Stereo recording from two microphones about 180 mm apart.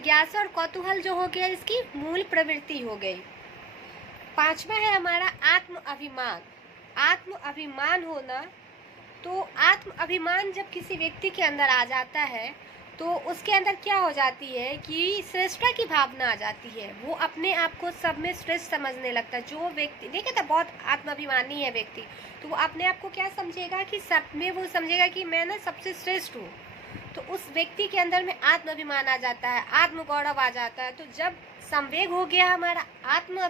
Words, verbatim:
जिज्ञासा और कौतूहल जो हो गया इसकी मूल प्रवृत्ति हो गई। पांचवा है हमारा आत्म अभिमान। आत्म अभिमान होना, तो आत्म अभिमान जब किसी व्यक्ति के अंदर आ जाता है तो उसके अंदर क्या हो जाती है कि श्रेष्ठता की भावना आ जाती है। वो अपने आप को सब में श्रेष्ठ समझने लगता है। जो व्यक्ति देखिए तो बहुत आत्माभिमानी है व्यक्ति, तो वो अपने आप को क्या समझेगा कि सब में वो समझेगा कि मैं ना सबसे श्रेष्ठ हूँ। तो उस व्यक्ति के अंदर में आत्माभिमान आ जाता है, आत्मगौरव आ जाता है। तो जब संवेग हो गया हमारा आत्म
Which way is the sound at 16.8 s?
15° left (ahead or behind).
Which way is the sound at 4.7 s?
20° left (ahead or behind).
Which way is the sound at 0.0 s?
20° left (ahead or behind).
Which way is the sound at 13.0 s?
Centre (ahead or behind).